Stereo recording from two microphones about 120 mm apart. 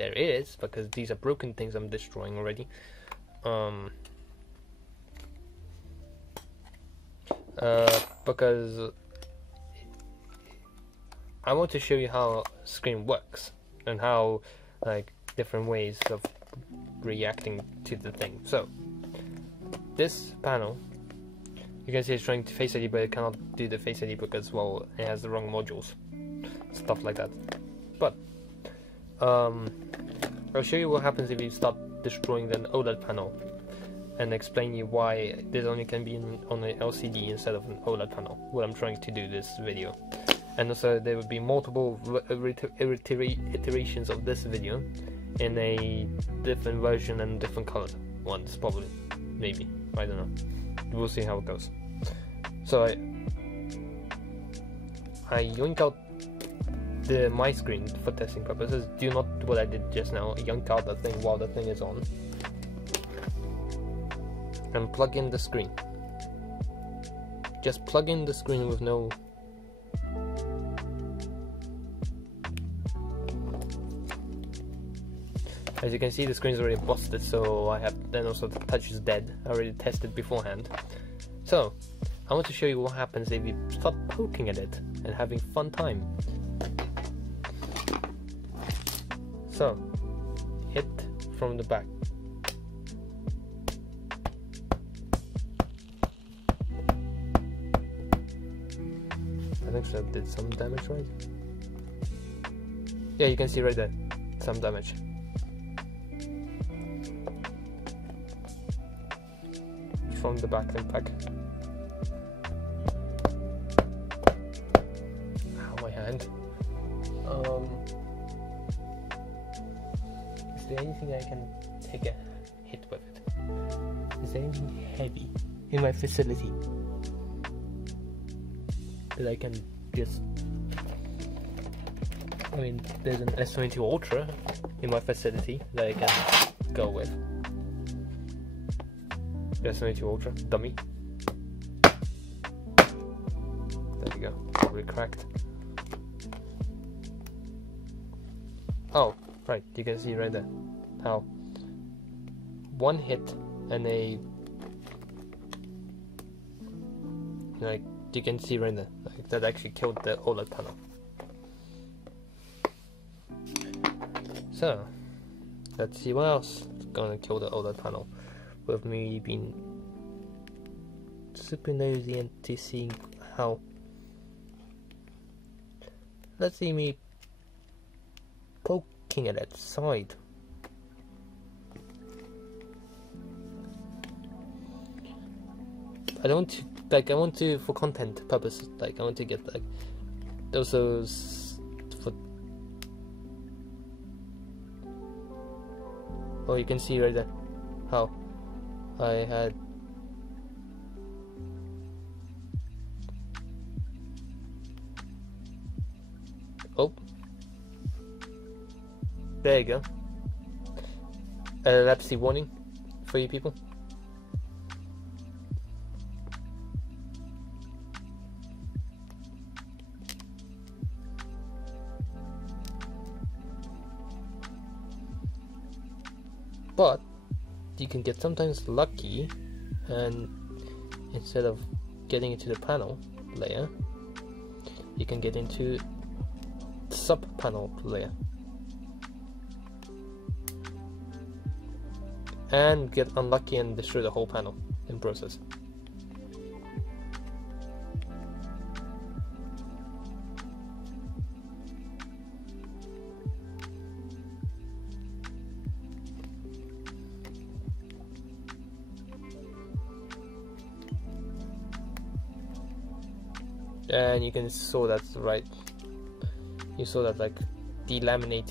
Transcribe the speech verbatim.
there is, because these are broken things I'm destroying already. Um, uh, because I want to show you how Scream works and how, like, different ways of reacting to the thing. So this panel, you can see it's trying to Face I D, but it cannot do the Face I D because, well, it has the wrong modules, stuff like that. But um, I'll show you what happens if you start destroying the OLED panel, and explain you why this only can be in, on an L C D instead of an OLED panel, what I'm trying to do this video. And also there will be multiple iterations of this video in a different version and different colored ones, probably, maybe, I don't know, we'll see how it goes. So I, I yoink out the my screen for testing purposes. Do not do what I did just now, yoink out the thing while the thing is on, and plug in the screen. Just plug in the screen with no As you can see, the screen is already busted, so I have, then also the touch is dead. I already tested beforehand. So I want to show you what happens if you start poking at it and having fun time. So hit from the back. I think so, I did some damage, right? Yeah, you can see right there, some damage. From the back and back. Ow, my hand. Um, is there anything I can take a hit with it? Is there anything heavy in my facility that I can just... I mean, there's an S twenty-two Ultra in my facility that I can go with. S twenty-two Ultra, dummy. There we go, probably cracked. Oh, right, you can see right there how one hit and a, like, you can see right there, like, that actually killed the OLED panel. So, let's see what else is gonna kill the OLED panel. With me being super nosy and to seeing how. Let's see me poking at that side. I don't want to, like, I want to, for content purposes, like, I want to get, like, also for. Oh, you can see right there how I had oh there you go, epilepsy warning for you people. But you can get sometimes lucky, and instead of getting into the panel layer, you can get into the sub panel layer and get unlucky and destroy the whole panel in process. And you can saw that's right. You saw that, like, delaminate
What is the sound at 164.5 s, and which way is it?
Speech, 5° left (ahead or behind).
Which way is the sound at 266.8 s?
40° left (ahead or behind).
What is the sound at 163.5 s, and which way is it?
Music, 60° left (ahead or behind).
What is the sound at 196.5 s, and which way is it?
Speech, 40° left (ahead or behind).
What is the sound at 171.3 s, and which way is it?
Speech, 25° left (ahead or behind).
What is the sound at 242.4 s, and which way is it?
Speech, 30° left (ahead or behind).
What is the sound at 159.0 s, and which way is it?
Speech, 30° left (ahead or behind).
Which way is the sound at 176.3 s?
25° left (ahead or behind).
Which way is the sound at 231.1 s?
40° left (ahead or behind).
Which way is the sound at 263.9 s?
35° left (ahead or behind).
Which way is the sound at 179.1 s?
25° left (ahead or behind).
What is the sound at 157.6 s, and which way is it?
Speech, 40° left (ahead or behind).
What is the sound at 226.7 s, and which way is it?
Speech, 35° left (ahead or behind).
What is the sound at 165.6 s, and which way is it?
Speech, 40° left (ahead or behind).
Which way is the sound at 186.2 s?
45° left (ahead or behind).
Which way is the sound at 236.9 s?
40° left (ahead or behind).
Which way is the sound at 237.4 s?
35° left (ahead or behind).